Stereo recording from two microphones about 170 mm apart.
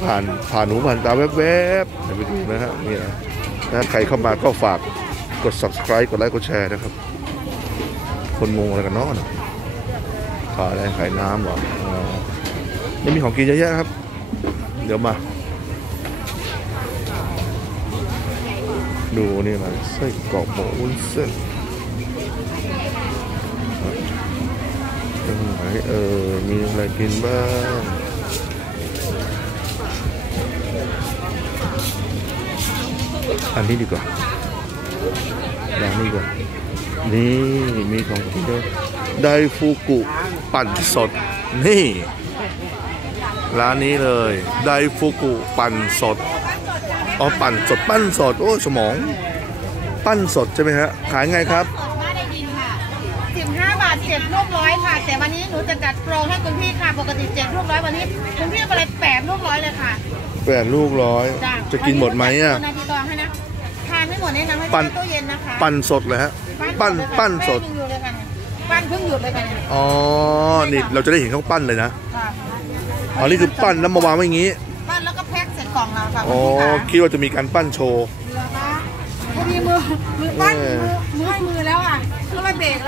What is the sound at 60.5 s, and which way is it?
Speech, 30° left (ahead or behind).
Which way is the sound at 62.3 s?
25° left (ahead or behind).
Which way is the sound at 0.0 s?
Centre (ahead or behind).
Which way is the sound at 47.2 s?
10° left (ahead or behind).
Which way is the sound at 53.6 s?
10° left (ahead or behind).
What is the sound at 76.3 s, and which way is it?
Speech, 15° left (ahead or behind).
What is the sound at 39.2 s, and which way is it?
Speech, centre (ahead or behind).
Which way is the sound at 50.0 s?
15° left (ahead or behind).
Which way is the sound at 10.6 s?
5° left (ahead or behind).